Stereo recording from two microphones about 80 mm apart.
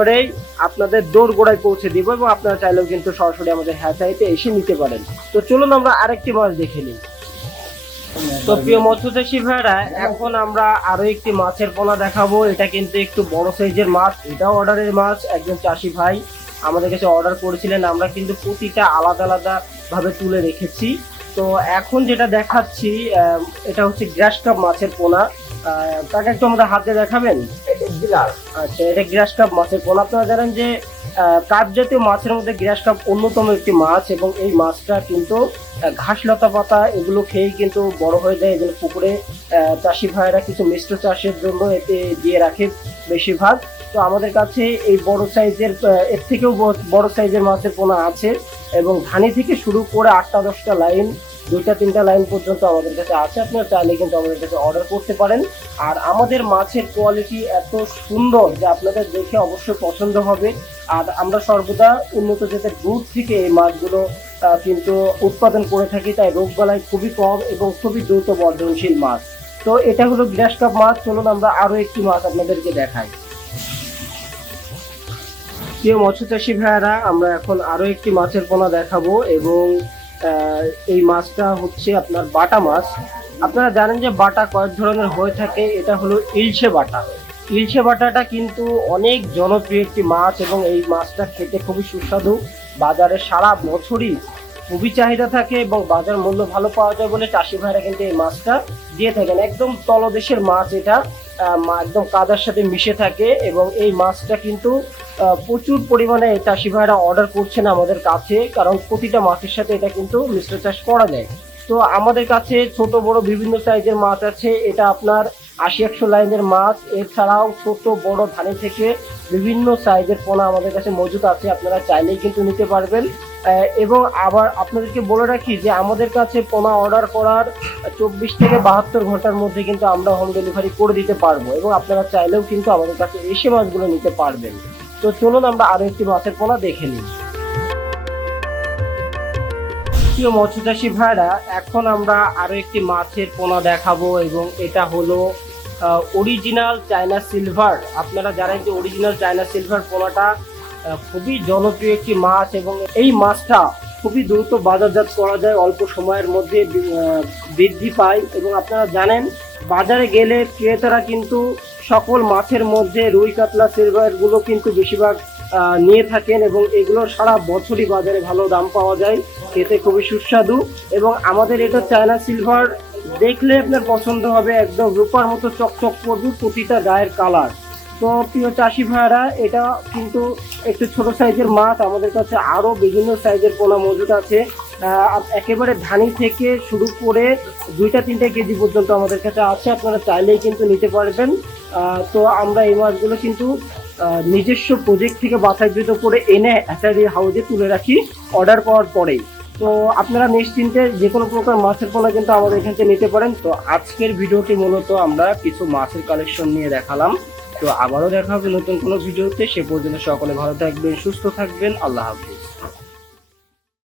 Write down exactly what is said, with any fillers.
পরেই আপনাদের দোরগোড়ায় পৌঁছে দিব এবং আপনারা চাইলেও কিন্তু সরাসরি আমাদের হ্যাচারিতে এসে নিতে পারেন। তো চলুন আমরা আরেকটি মাছ দেখে নিই। তো প্রিয় মৎস্যচাষী ভাইরা, এখন আমরা আরো একটি মাছের পোনা দেখাবো। এটা কিন্তু একটু বড় সাইজের মাছ, এটাও অর্ডারের মাছ। একজন চাষি ভাই আমাদের কাছে অর্ডার করেছিলেন, আমরা কিন্তু প্রতিটা আলাদা আলাদা ভাবে তুলে রেখেছি। তো এখন যেটা দেখাচ্ছি এটা হচ্ছে গ্রাস কাপ মাছের পোনা। তাকে একটু আমাদের হাতে দেখাবেন। আচ্ছা, এটা গ্রাস কাপ মাছের পোনা। আপনারা জানেন যে কাপ জাতীয় মাছের মধ্যে গ্রাস কাপ অন্যতম একটি মাছ এবং এই মাছটা কিন্তু ঘাস লতা পাতা এগুলো খেয়েই কিন্তু বড় হয়ে যায়। এগুলো পুকুরে চাষি ভাইয়েরা কিছু মিশ্র চাষের জন্য এতে দিয়ে রাখে বেশিরভাগ। তো আমাদের কাছে এই বড় সাইজের, এর থেকেও বড় সাইজের মাছের পোনা আছে এবং ধানি থেকে শুরু করে আটটা দশটা লাইন, দুইটা তিনটা লাইন পর্যন্ত আমাদের কাছে আছে। আপনারা চাইলে কিন্তু আমাদের কাছে অর্ডার করতে পারেন। আর আমাদের মাছের কোয়ালিটি এত সুন্দর যে আপনাদের দেখে অবশ্যই পছন্দ হবে। আর আমরা সর্বদা উন্নত জাতের দুধ থেকে এই মাছগুলো কিন্তু উৎপাদন করে থাকি, তাই রোগবালাই খুবই কম এবং খুবই দ্রুত বর্ধনশীল মাছ। তো এটা হলো গ্রাস কাপ মাছ। চলুন আমরা আরও একটি মাছ আপনাদেরকে দেখাই। প্রিয় মৎস্যচাষী ভাইয়ারা, আমরা এখন আরও একটি মাছের পোনা দেখাবো এবং এই মাছটা হচ্ছে আপনার বাটা মাছ। আপনারা জানেন যে বাটা কয়েক ধরনের হয়ে থাকে। এটা হলো ইলশে বাটা। ইলশে বাটাটা কিন্তু অনেক জনপ্রিয় একটি মাছ এবং এই মাছটা খেতে খুবই সুস্বাদু। বাজারে সারা বছরই খুবই চাহিদা থাকে এবং বাজার মূল্য ভালো পাওয়া যায় বলে চাষি ভাইরা কিন্তু এই মাছটা দিয়ে থাকেন। একদম তলদেশের মাছ, এটা একদম কাদার সাথে মিশে থাকে এবং এই মাছটা কিন্তু প্রচুর পরিমাণে চাষি ভাইরা অর্ডার করছেন আমাদের কাছে, কারণ প্রতিটা মাছের সাথে এটা কিন্তু মিশ্র চাষ করা যায়। তো আমাদের কাছে ছোট বড় বিভিন্ন সাইজের মাছ আছে। এটা আপনার আশি একশো লাইনের মাছ। এছাড়াও ছোট বড় ধানি থেকে বিভিন্ন সাইজের পোনা আমাদের কাছে মজুদ আছে, আপনারা চাইলেই কিন্তু নিতে পারবেন। এবং আবার আপনাদেরকে বলে রাখি যে আমাদের কাছে পোনা অর্ডার করার চব্বিশ থেকে বাহাত্তর ঘন্টার মধ্যে কিন্তু আমরা হোম ডেলিভারি করে দিতে পারবো এবং আপনারা চাইলেও কিন্তু আমাদের কাছে এসে মাছগুলো নিতে পারবেন। তো চলুন আমরা আরো একটি মাছের পোনা দেখে নিই। প্রিয় মৎস্যচাষী ভাইরা, এখন আমরা আরো একটি মাছের পোনা দেখাবো এবং এটা হলো অরিজিনাল চায়না সিলভার। আপনারা জানেন যে অরিজিনাল চায়না সিলভার পোনাটা খুবই জনপ্রিয় একটি মাছ এবং এই মাছটা খুবই দ্রুত বাজারজাত করা যায়, অল্প সময়ের মধ্যে বৃদ্ধি পায়। এবং আপনারা জানেন বাজারে গেলে ক্রেতারা কিন্তু সকল মাছের মধ্যে রুই কাতলা সিলভারগুলো কিন্তু বেশিরভাগ নিয়ে থাকেন এবং এগুলো সারা বছরই বাজারে ভালো দাম পাওয়া যায়, খেতে খুবই সুস্বাদু। এবং আমাদের এটা চায়না সিলভার দেখলে আপনার পছন্দ হবে, একদম রূপার মতো চকচক করবে প্রতিটা গায়ের কালার। তো প্রিয় চাষি ভাইরা, এটা কিন্তু একটু ছোট সাইজের মাছ। আমাদের কাছে আরও বিভিন্ন সাইজের পোনা মজুদ আছে, একেবারে ধানি থেকে শুরু করে দুইটা তিনটা কেজি পর্যন্ত আমাদের কাছে আছে, আপনারা চাইলেই কিন্তু নিতে পারবেন। তো আমরা এই মাছগুলো কিন্তু নিজস্ব প্রজেক্ট থেকে বাছাইকৃত করে এনে হ্যাচারি হাউসে তুলে রাখি অর্ডার পাওয়ার পরেই। তো আপনারা নিশ্চিন্তে যে কোনো প্রকার মাছের পোনা কিন্তু আমাদের এখান থেকে নিতে পারেন। তো আজকের ভিডিওটি মূলত আমরা কিছু মাছের কালেকশন নিয়ে দেখালাম। তো আবারও দেখা হবে নতুন কোনো ভিডিওতে। সে পর্যন্ত সকলে ভালো থাকবেন, সুস্থ থাকবেন। আল্লাহ হাফিজ।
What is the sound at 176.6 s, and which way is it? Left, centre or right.
Speech, centre.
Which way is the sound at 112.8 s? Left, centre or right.
Centre.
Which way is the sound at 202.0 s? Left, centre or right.
Centre.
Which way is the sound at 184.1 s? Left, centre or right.
Centre.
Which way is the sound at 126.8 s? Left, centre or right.
Centre.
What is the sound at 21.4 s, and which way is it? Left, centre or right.
Speech, centre.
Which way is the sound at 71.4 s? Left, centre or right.
Centre.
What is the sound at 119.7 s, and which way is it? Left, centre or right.
Speech, centre.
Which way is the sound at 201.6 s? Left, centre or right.
Centre.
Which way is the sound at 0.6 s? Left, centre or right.
Centre.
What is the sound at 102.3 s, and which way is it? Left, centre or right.
Speech, centre.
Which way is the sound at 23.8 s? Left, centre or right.
Centre.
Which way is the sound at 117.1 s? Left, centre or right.
Centre.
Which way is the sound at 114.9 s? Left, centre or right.
Centre.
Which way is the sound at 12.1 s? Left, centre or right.
Right.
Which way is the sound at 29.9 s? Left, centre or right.
Centre.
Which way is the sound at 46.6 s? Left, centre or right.
Right.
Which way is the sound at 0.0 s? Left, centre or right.
Centre.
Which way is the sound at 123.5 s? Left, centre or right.
Centre.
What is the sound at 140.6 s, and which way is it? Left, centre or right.
Speech, centre.